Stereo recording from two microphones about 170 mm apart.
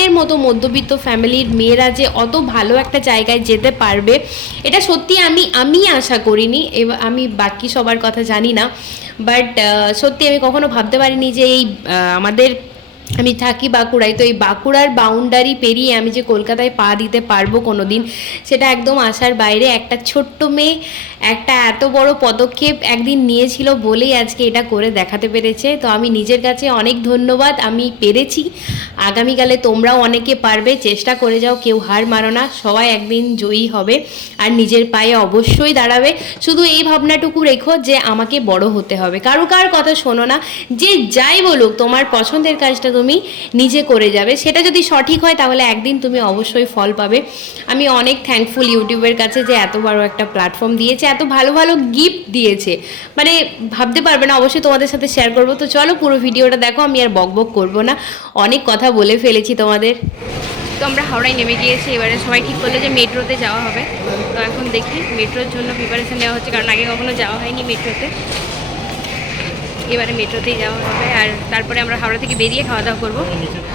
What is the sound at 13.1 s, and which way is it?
A woman's voice, 65° left (ahead or behind).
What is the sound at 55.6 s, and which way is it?
Speech, 55° left (ahead or behind).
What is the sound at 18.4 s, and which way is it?
A woman's voice, 60° left (ahead or behind).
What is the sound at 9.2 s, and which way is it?
A woman's voice, 60° left (ahead or behind).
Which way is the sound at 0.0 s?
60° left (ahead or behind).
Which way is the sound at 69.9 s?
Centre (ahead or behind).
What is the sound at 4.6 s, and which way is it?
A woman's voice, 65° left (ahead or behind).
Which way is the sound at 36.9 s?
60° left (ahead or behind).